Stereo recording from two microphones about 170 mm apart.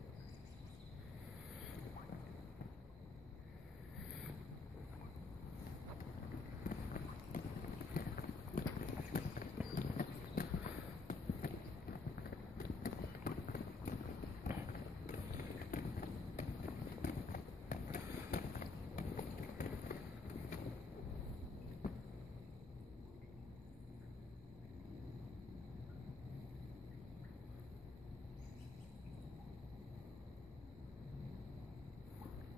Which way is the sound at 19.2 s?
45° left (ahead or behind).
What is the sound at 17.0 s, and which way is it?
Fireworks, 50° left (ahead or behind).